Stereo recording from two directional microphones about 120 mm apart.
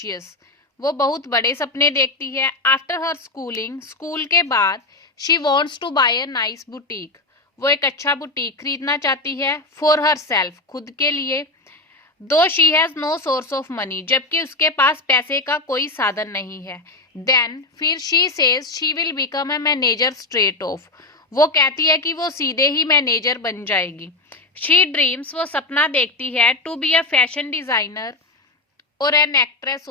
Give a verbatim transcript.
वो बहुत बड़े सपने देखती है। आफ्टर हर स्कूलिंग, स्कूल के बाद, she wants to bye a nice boutique, वो एक अच्छा बुटीक खरीदना चाहती है। फॉर हर सेल्फ, खुद के लिए। दो she has no source of money, जबकि उसके पास पैसे का कोई साधन नहीं है। देन, फिर she says she will become a manager straight of, वो कहती है कि वो सीधे ही मैनेजर बन जाएगी। शी ड्रीम्स, वो सपना देखती है, to be a fashion designer और एन एक्ट्रेस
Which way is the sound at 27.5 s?
25° left (ahead or behind).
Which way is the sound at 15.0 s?
20° left (ahead or behind).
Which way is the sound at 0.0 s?
25° left (ahead or behind).